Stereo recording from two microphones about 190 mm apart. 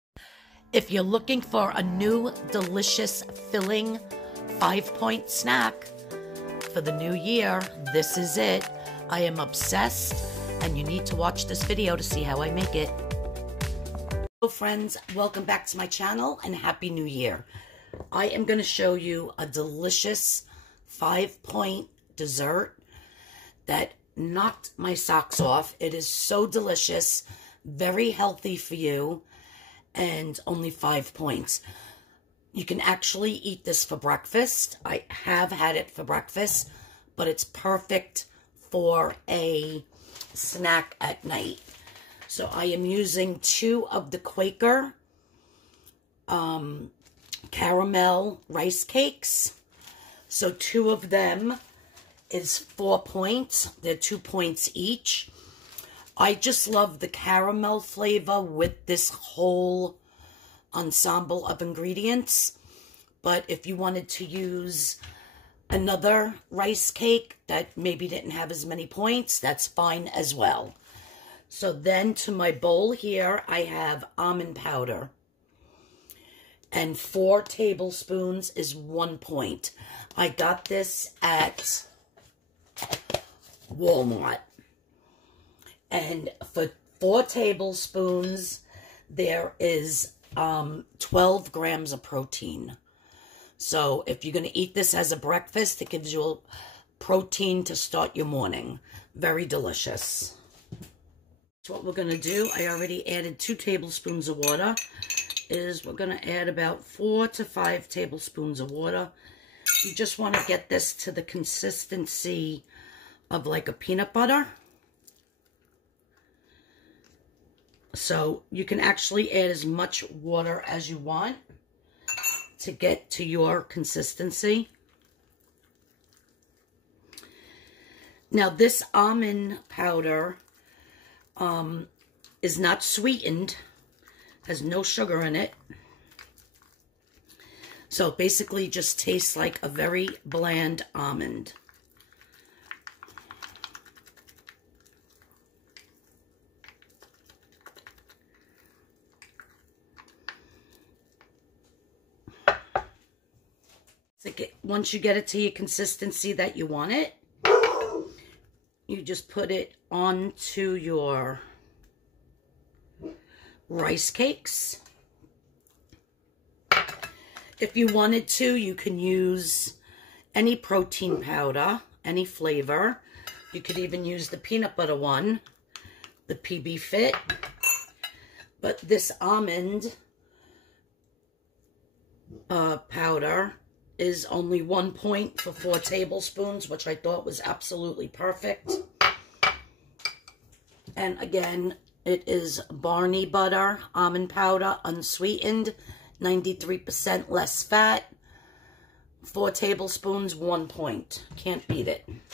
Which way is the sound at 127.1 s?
60° left (ahead or behind).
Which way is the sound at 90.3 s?
35° left (ahead or behind).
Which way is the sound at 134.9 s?
60° left (ahead or behind).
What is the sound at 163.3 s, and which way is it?
Speech, 55° left (ahead or behind).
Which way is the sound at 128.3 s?
55° left (ahead or behind).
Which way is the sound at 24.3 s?
55° left (ahead or behind).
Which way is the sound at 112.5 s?
55° left (ahead or behind).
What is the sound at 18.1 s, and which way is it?
Speech, 55° left (ahead or behind).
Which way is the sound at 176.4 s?
60° left (ahead or behind).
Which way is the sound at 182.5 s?
55° left (ahead or behind).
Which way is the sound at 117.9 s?
60° left (ahead or behind).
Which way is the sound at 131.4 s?
55° left (ahead or behind).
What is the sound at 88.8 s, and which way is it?
Speech, 35° left (ahead or behind).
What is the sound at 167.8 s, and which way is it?
Speech, 55° left (ahead or behind).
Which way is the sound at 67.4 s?
35° left (ahead or behind).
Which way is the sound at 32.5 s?
40° left (ahead or behind).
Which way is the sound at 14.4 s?
45° left (ahead or behind).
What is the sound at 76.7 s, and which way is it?
Speech, 35° left (ahead or behind).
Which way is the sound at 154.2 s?
55° left (ahead or behind).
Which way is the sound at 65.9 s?
45° left (ahead or behind).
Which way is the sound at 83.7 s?
30° left (ahead or behind).